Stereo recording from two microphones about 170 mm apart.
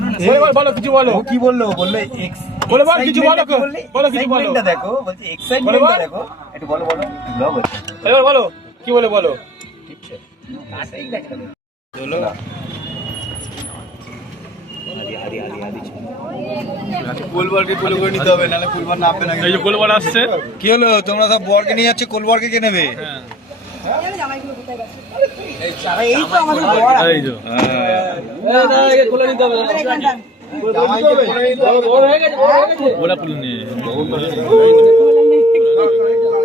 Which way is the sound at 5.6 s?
20° right (ahead or behind).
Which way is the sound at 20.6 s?
60° left (ahead or behind).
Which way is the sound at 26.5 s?
20° left (ahead or behind).